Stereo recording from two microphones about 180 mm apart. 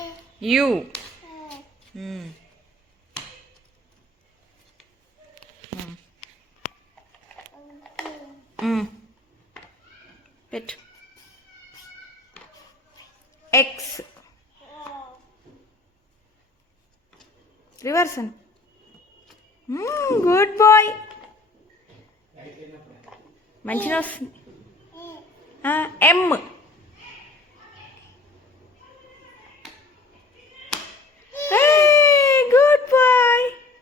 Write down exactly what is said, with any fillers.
You పెట్టు. X reverse అని. Good bye. మంచిగా వస్తుంది. ఎమ్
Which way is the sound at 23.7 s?
10° left (ahead or behind).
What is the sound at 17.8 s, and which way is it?
Speech, 15° left (ahead or behind).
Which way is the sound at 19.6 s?
15° left (ahead or behind).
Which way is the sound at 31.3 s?
15° left (ahead or behind).